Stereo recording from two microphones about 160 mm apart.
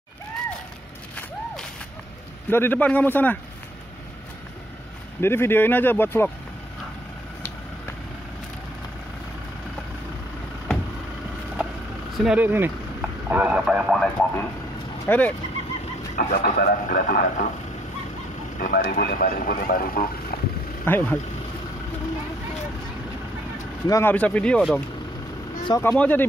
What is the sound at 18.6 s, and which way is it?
Speech, 65° left (ahead or behind).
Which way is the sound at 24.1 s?
10° left (ahead or behind).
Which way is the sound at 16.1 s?
70° left (ahead or behind).